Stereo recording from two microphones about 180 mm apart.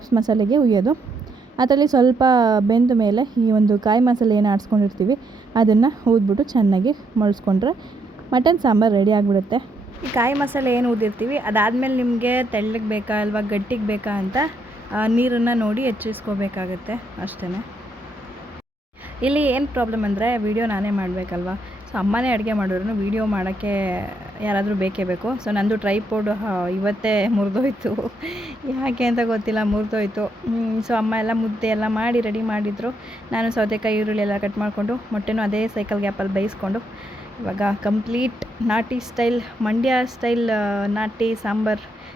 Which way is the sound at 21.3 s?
10° right (ahead or behind).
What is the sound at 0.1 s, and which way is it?
A woman's voice, 20° right (ahead or behind).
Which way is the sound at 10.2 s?
10° right (ahead or behind).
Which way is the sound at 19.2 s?
10° right (ahead or behind).